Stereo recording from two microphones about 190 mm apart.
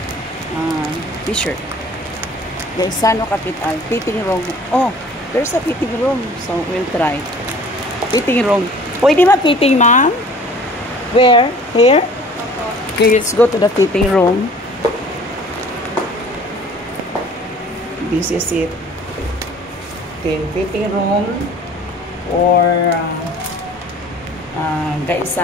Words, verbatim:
uh, t-shirt. Gaisano Capital. Fitting room. Oh, there's a fitting room. So, we'll try. Fitting room. Pwede ba fitting, ma'am? Where? Here? Okay, let's go to the fitting room. This is it. Okay, fitting room or uh, uh, Gaisano.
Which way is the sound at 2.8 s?
20° left (ahead or behind).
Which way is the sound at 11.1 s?
25° left (ahead or behind).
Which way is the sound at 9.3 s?
25° left (ahead or behind).